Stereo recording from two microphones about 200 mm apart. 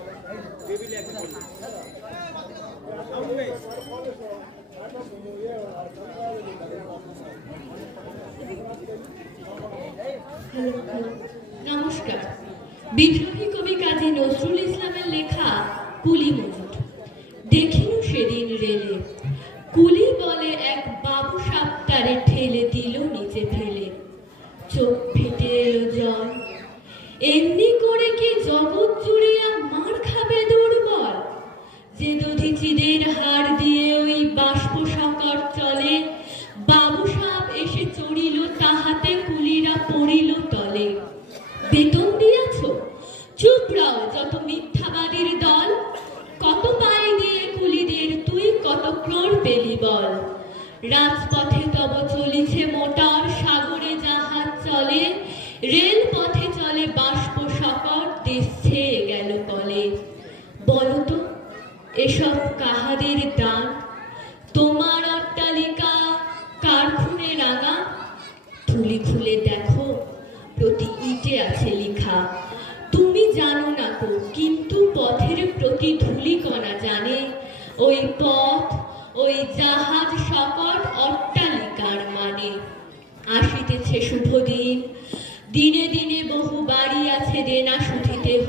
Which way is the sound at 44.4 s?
35° left (ahead or behind).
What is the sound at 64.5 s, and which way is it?
Music, 40° left (ahead or behind).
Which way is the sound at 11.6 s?
40° left (ahead or behind).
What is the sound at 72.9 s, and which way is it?
Child singing, 35° left (ahead or behind).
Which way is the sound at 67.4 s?
40° left (ahead or behind).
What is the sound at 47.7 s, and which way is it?
Music, 40° left (ahead or behind).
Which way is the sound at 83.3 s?
35° left (ahead or behind).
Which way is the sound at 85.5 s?
40° left (ahead or behind).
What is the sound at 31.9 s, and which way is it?
Music, 35° left (ahead or behind).